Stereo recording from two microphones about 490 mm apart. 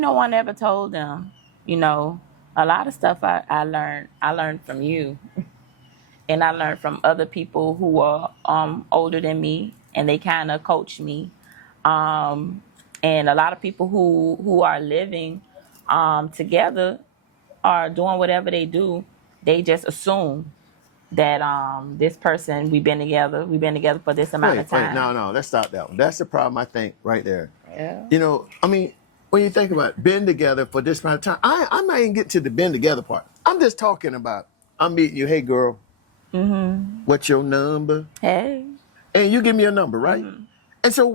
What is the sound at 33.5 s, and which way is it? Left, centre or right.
Speech, left.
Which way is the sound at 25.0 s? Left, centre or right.
Left.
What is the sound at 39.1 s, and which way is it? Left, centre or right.
Speech, left.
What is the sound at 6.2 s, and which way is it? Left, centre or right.
Speech, right.